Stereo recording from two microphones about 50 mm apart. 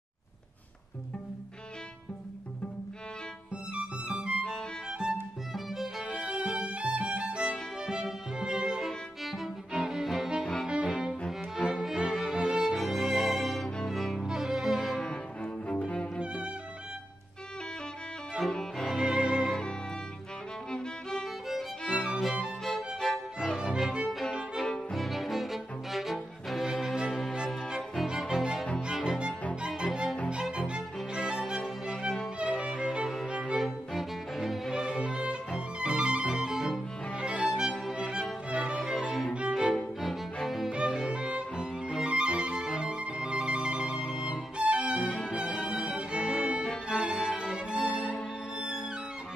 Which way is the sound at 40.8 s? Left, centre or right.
Centre.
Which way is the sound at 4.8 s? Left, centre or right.
Centre.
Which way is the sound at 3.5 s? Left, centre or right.
Right.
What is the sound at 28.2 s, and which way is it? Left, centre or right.
Music, centre.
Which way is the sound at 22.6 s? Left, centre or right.
Centre.